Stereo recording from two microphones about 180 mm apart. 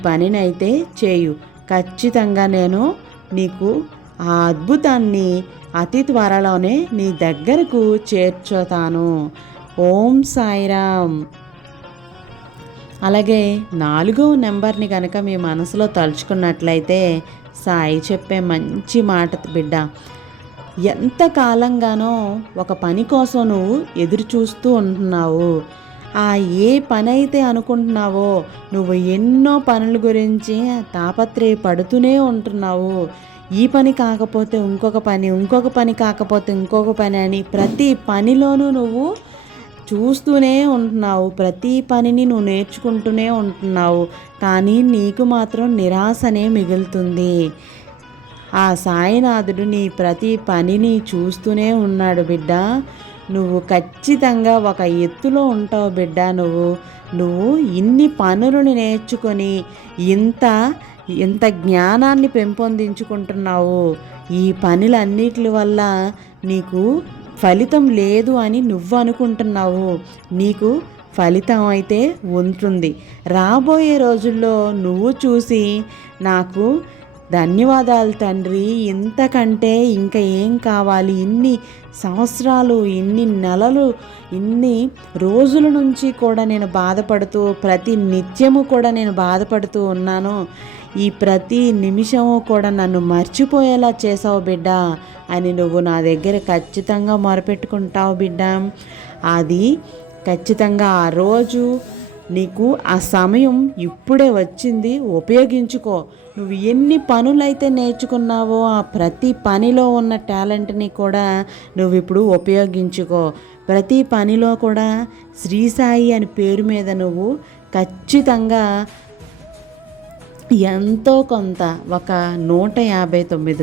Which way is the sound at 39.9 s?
35° right (ahead or behind).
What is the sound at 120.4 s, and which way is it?
A woman's voice, 45° right (ahead or behind).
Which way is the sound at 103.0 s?
45° right (ahead or behind).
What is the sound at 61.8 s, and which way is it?
A woman's voice, 50° right (ahead or behind).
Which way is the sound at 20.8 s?
40° right (ahead or behind).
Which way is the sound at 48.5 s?
40° right (ahead or behind).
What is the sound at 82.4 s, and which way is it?
A woman's voice, 40° right (ahead or behind).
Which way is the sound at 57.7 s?
40° right (ahead or behind).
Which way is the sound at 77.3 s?
40° right (ahead or behind).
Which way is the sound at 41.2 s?
35° right (ahead or behind).